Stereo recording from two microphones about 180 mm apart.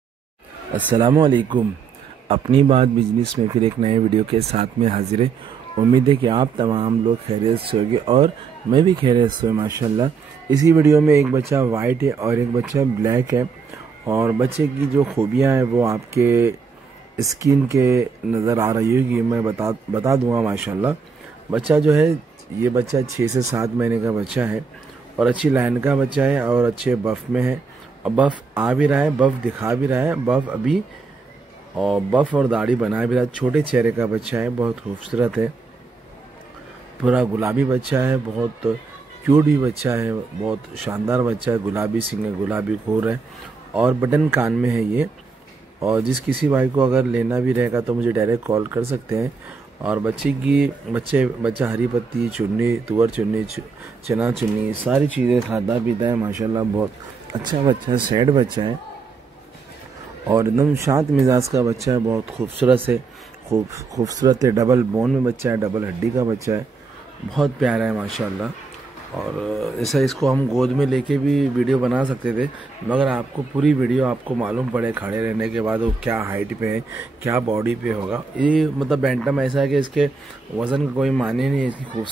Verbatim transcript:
अस्सलामु अलैकुम। अपनी बात बिजनेस में फिर एक नए वीडियो के साथ में हाजिर है। उम्मीद है कि आप तमाम लोग खैरियत से होंगे और मैं भी खैरियत से हूँ माशाल्लाह। इसी वीडियो में एक बच्चा वाइट है और एक बच्चा ब्लैक है और बच्चे की जो खूबियाँ हैं वो आपके स्किन के नज़र आ रही होगी, मैं बता बता दूँगा माशाल्लाह। बच्चा जो है ये बच्चा छः से सात महीने का बच्चा है और अच्छी लाइन का बच्चा है और अच्छे बफ़ में है और बफ़ आ भी रहा है, बफ़ दिखा भी रहा है, बफ़ अभी और बफ़ और दाढ़ी बना भी रहा है। छोटे चेहरे का बच्चा है, बहुत खूबसूरत है, पूरा गुलाबी बच्चा है, बहुत क्यूट भी बच्चा है, बहुत शानदार बच्चा है। गुलाबी सिंग है, गुलाबी खोर है और बटन कान में है ये। और जिस किसी भाई को अगर लेना भी रहेगा तो मुझे डायरेक्ट कॉल कर सकते हैं। और बच्चे की बच्चे बच्चा हरी पत्ती चुन्नी, तुअर चुन्नी, चना चुन्नी सारी चीज़ें खाता पीता है माशाल्लाह। बहुत अच्छा बच्चा है, सैड बच्चा है और एकदम शांत मिजाज का बच्चा है, बहुत खूबसूरत से खूब खूबसूरत है। डबल बोन में बच्चा है, डबल हड्डी का बच्चा है, बहुत प्यारा है माशाल्लाह। और ऐसा इसको हम गोद में लेके भी वीडियो बना सकते थे, मगर आपको पूरी वीडियो आपको मालूम पड़े खड़े रहने के बाद वो क्या हाइट पे है, क्या बॉडी पे होगा। ये मतलब बैंटम ऐसा है कि इसके वज़न का कोई माने नहीं है, इसकी खूबसूरत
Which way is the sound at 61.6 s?
15° right (ahead or behind).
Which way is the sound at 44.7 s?
5° right (ahead or behind).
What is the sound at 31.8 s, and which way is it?
Speech, 10° right (ahead or behind).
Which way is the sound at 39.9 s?
15° right (ahead or behind).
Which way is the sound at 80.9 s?
5° right (ahead or behind).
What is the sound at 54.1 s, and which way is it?
Speech, 10° right (ahead or behind).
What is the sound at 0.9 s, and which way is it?
Speech, 25° right (ahead or behind).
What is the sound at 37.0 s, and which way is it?
Speech, 5° right (ahead or behind).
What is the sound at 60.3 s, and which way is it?
Speech, 15° right (ahead or behind).